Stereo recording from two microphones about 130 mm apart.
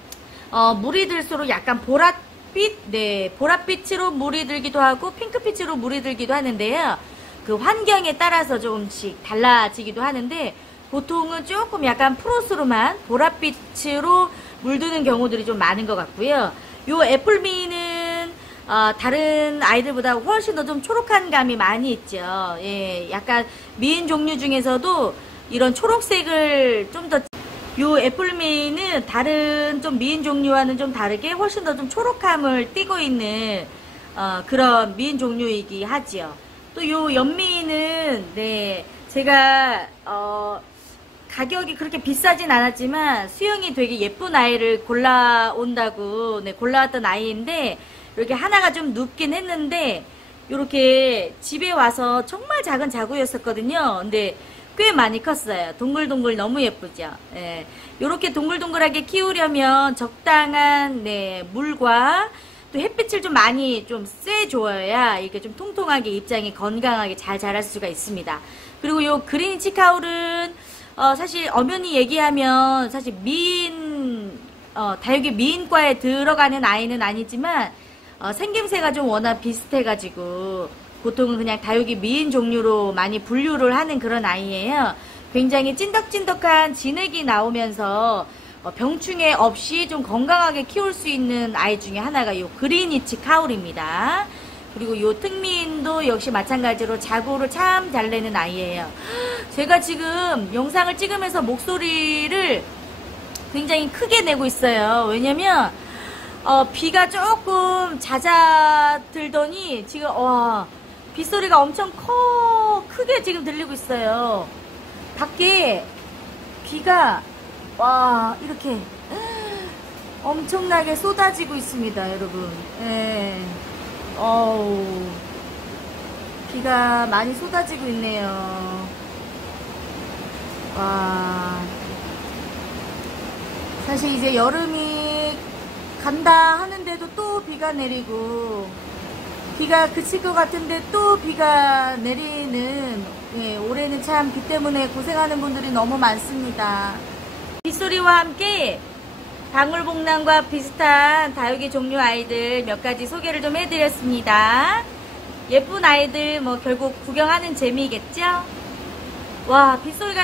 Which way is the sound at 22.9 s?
Centre (ahead or behind).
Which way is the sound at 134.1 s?
25° right (ahead or behind).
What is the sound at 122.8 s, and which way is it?
A woman's voice, 20° right (ahead or behind).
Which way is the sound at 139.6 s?
25° right (ahead or behind).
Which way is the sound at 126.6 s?
20° right (ahead or behind).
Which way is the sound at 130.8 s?
20° right (ahead or behind).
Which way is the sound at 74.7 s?
Centre (ahead or behind).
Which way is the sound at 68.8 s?
Centre (ahead or behind).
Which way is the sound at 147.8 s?
10° right (ahead or behind).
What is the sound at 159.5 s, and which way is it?
A woman's voice, 5° right (ahead or behind).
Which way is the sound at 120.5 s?
20° right (ahead or behind).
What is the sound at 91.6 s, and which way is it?
A woman's voice, centre (ahead or behind).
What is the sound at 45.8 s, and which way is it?
A woman's voice, centre (ahead or behind).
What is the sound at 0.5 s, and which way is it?
A man's voice, 5° left (ahead or behind).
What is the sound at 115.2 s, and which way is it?
A woman's voice, 20° right (ahead or behind).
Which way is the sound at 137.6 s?
25° right (ahead or behind).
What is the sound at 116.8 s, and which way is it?
A woman's voice, 20° right (ahead or behind).